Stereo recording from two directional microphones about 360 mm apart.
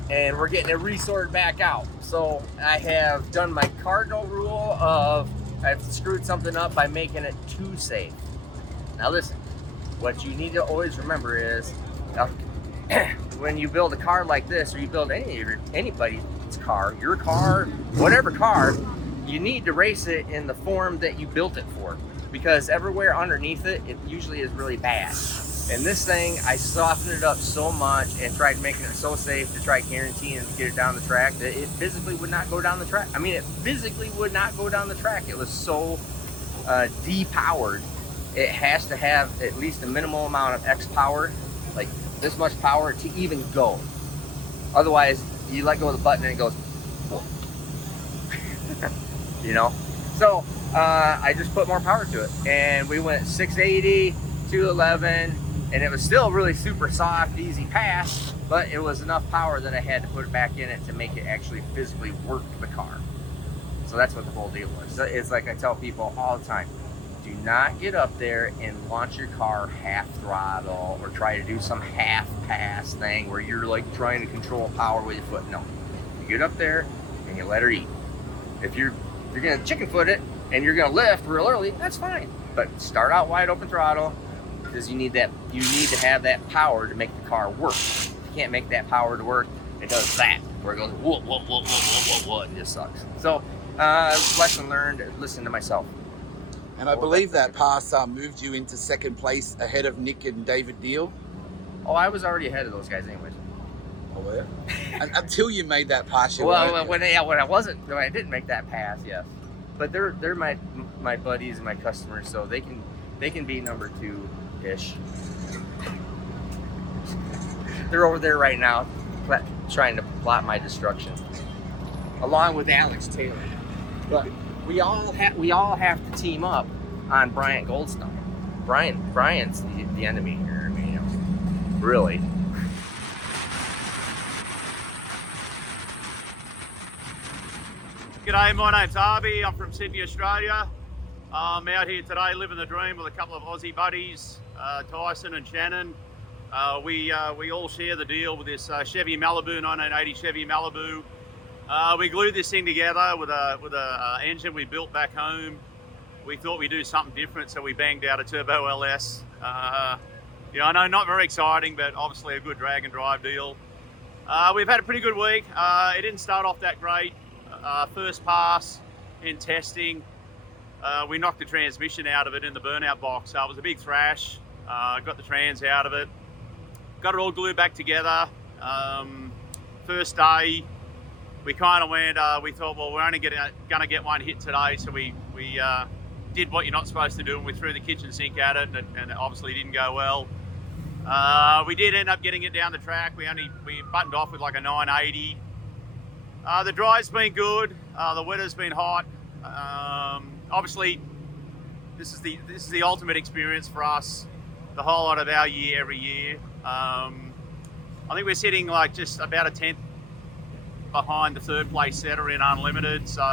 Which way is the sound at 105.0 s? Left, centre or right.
Centre.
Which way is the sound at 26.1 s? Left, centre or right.
Centre.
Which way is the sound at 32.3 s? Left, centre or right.
Centre.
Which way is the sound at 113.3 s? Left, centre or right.
Centre.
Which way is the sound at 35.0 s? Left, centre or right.
Centre.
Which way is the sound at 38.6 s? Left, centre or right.
Centre.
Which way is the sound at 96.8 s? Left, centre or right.
Centre.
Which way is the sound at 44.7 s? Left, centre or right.
Centre.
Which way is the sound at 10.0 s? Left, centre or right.
Centre.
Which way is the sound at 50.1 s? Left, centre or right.
Centre.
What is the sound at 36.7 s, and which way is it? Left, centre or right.
Speech, centre.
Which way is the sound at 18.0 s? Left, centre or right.
Centre.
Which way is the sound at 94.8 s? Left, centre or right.
Centre.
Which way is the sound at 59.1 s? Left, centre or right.
Centre.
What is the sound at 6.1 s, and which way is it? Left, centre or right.
Speech, centre.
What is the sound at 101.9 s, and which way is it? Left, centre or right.
Speech, centre.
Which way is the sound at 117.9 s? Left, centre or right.
Centre.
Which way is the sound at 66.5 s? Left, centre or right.
Centre.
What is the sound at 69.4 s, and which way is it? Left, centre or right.
Speech, centre.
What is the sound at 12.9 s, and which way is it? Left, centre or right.
Speech, centre.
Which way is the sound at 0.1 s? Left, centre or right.
Centre.